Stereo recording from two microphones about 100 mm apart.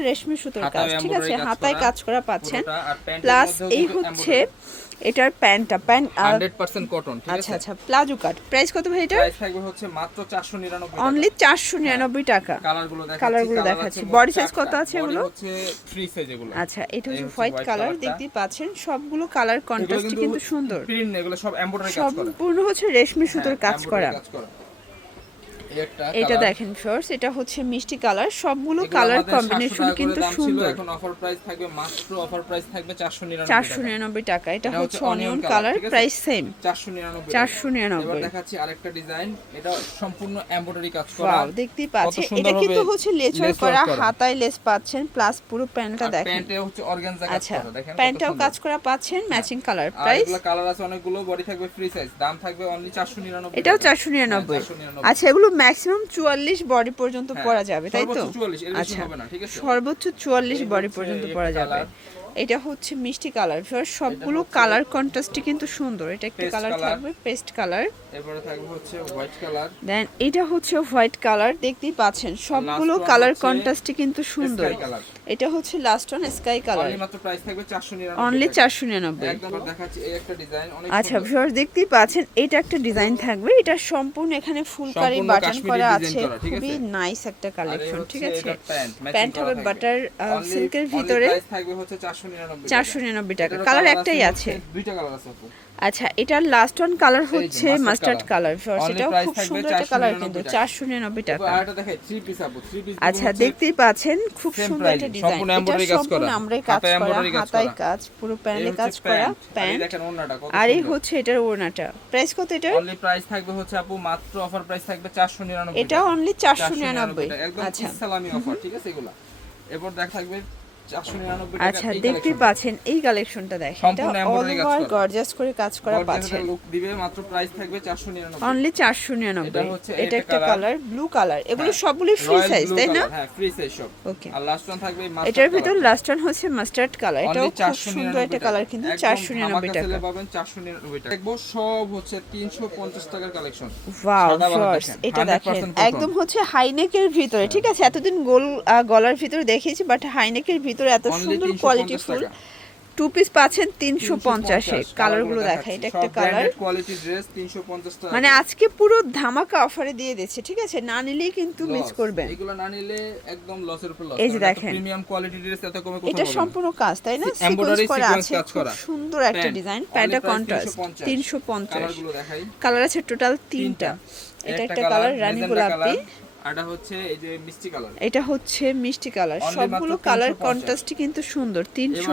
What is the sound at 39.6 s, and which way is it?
Speech, 10° left (ahead or behind).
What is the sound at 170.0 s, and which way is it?
Speech, 10° right (ahead or behind).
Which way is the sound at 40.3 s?
40° left (ahead or behind).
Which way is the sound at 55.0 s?
35° left (ahead or behind).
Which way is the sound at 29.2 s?
20° left (ahead or behind).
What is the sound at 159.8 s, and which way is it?
Speech, centre (ahead or behind).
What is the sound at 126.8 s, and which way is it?
Speech, 15° left (ahead or behind).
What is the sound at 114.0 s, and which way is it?
Speech, 15° left (ahead or behind).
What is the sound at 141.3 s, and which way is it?
Speech, 45° left (ahead or behind).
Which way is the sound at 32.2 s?
50° left (ahead or behind).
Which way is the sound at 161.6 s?
30° left (ahead or behind).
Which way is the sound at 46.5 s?
20° left (ahead or behind).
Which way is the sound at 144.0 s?
10° left (ahead or behind).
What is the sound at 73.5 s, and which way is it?
Speech, 10° left (ahead or behind).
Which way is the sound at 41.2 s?
5° right (ahead or behind).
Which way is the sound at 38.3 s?
45° left (ahead or behind).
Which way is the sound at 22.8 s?
15° left (ahead or behind).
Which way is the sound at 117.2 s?
20° left (ahead or behind).